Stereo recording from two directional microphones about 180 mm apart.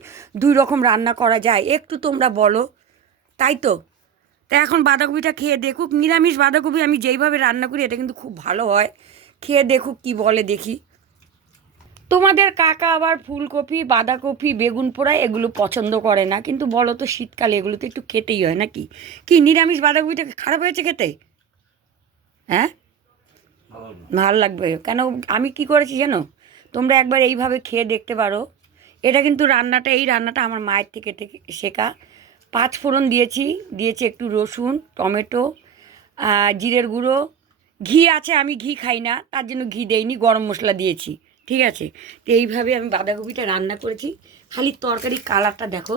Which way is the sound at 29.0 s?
25° right (ahead or behind).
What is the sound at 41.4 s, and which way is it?
A woman's voice, 40° right (ahead or behind).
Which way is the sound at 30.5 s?
25° right (ahead or behind).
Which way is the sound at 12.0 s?
15° right (ahead or behind).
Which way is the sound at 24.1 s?
35° right (ahead or behind).